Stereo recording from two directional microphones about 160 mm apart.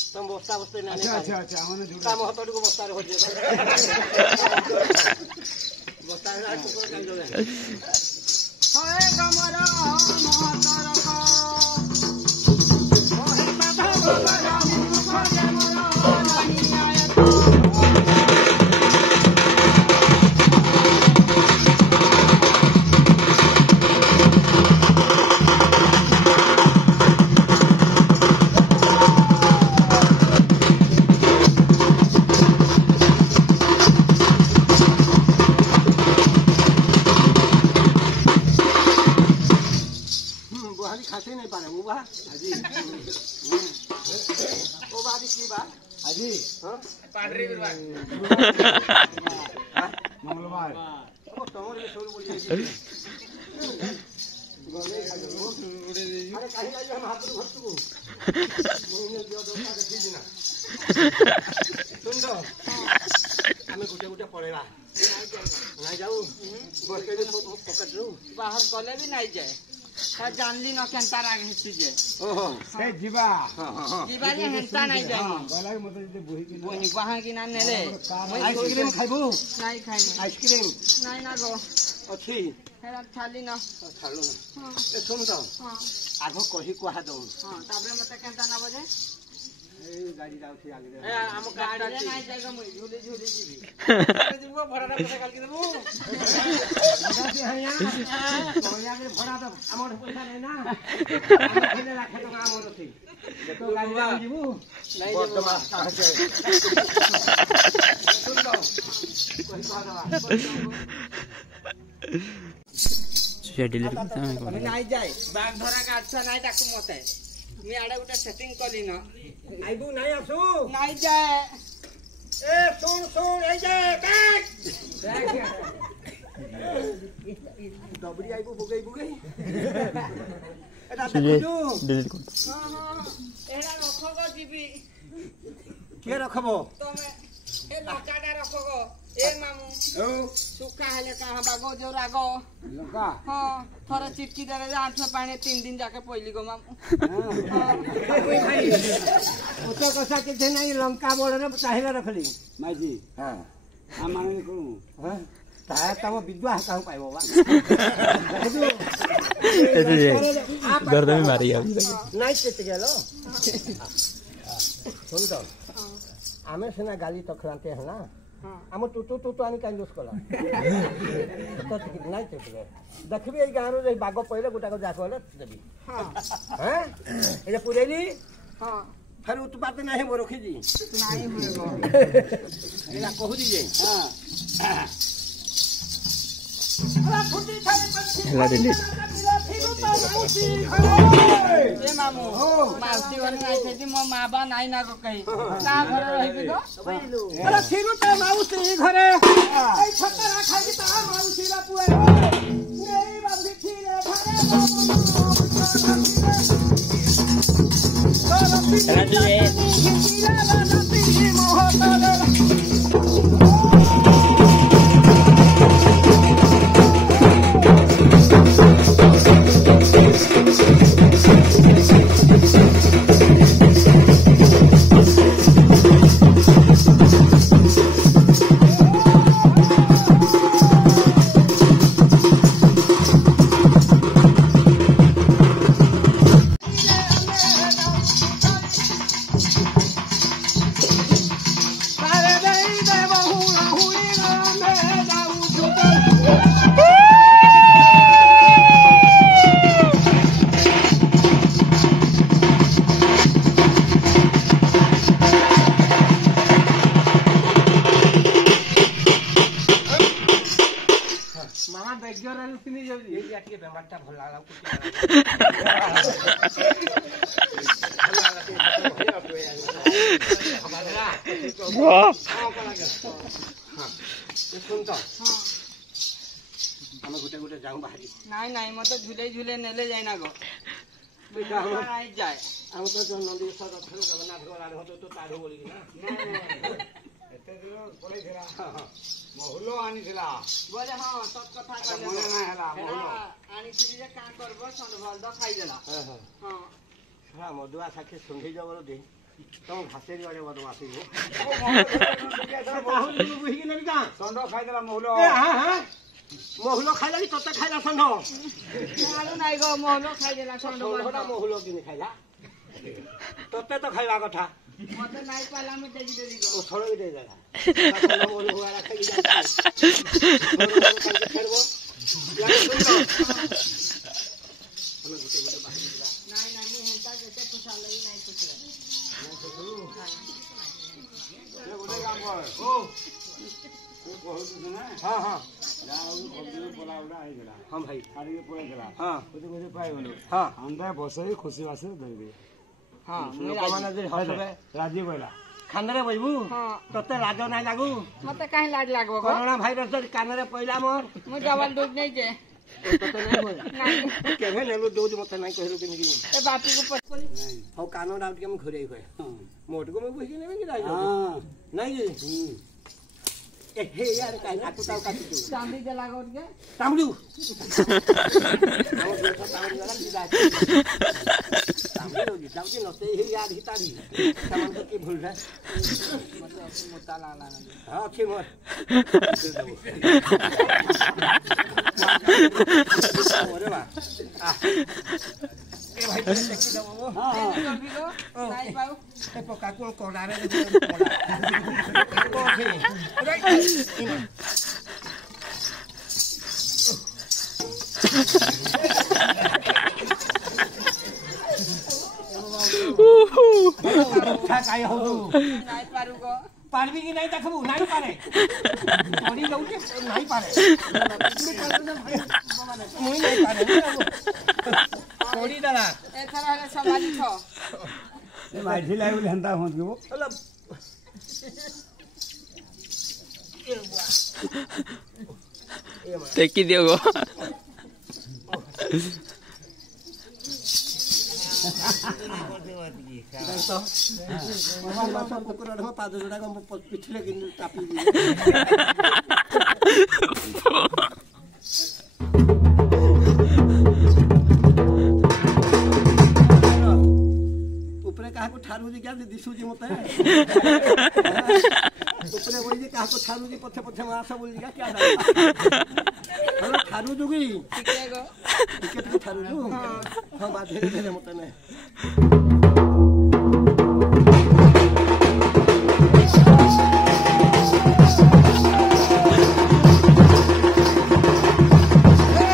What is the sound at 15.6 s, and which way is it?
Music, 35° left (ahead or behind).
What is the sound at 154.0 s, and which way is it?
Speech, 25° right (ahead or behind).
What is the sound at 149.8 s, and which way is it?
Speech, 40° left (ahead or behind).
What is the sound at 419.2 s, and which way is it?
A man's voice, 25° right (ahead or behind).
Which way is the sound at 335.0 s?
30° left (ahead or behind).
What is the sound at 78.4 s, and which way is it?
Speech, 25° left (ahead or behind).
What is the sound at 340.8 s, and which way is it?
A man's voice, 15° left (ahead or behind).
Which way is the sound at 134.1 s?
50° right (ahead or behind).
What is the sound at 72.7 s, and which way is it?
Speech, 45° left (ahead or behind).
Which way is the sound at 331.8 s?
35° left (ahead or behind).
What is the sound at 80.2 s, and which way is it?
Speech, 30° left (ahead or behind).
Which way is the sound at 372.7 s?
15° right (ahead or behind).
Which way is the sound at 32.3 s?
25° left (ahead or behind).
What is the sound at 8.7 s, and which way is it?
Speech, 5° left (ahead or behind).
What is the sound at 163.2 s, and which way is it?
Speech, 40° right (ahead or behind).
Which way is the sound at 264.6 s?
5° left (ahead or behind).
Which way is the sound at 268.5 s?
10° left (ahead or behind).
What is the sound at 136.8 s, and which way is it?
Speech, 55° right (ahead or behind).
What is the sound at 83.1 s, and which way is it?
Speech, centre (ahead or behind).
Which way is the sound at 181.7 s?
50° left (ahead or behind).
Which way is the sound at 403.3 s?
20° left (ahead or behind).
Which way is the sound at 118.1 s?
60° right (ahead or behind).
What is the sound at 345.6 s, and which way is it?
A man's voice, 15° left (ahead or behind).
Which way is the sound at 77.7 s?
35° left (ahead or behind).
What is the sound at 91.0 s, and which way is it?
A man's voice, 10° left (ahead or behind).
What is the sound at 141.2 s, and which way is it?
Speech, 40° right (ahead or behind).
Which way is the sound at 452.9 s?
20° right (ahead or behind).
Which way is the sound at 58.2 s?
Centre (ahead or behind).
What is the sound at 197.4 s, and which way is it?
Speech, 5° left (ahead or behind).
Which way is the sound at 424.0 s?
Centre (ahead or behind).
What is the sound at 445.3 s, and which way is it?
Music, 25° right (ahead or behind).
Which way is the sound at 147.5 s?
90° right.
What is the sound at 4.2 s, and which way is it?
Speech, 5° left (ahead or behind).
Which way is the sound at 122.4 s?
80° left.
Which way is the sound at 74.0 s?
20° left (ahead or behind).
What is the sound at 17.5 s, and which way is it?
Music, 40° left (ahead or behind).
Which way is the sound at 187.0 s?
5° left (ahead or behind).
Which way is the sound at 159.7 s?
15° left (ahead or behind).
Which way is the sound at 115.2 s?
90° right.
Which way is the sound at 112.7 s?
90° right.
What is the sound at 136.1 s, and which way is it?
A man's voice, centre (ahead or behind).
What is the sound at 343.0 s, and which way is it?
A man's voice, 15° left (ahead or behind).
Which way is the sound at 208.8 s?
30° left (ahead or behind).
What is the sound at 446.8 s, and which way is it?
Music, centre (ahead or behind).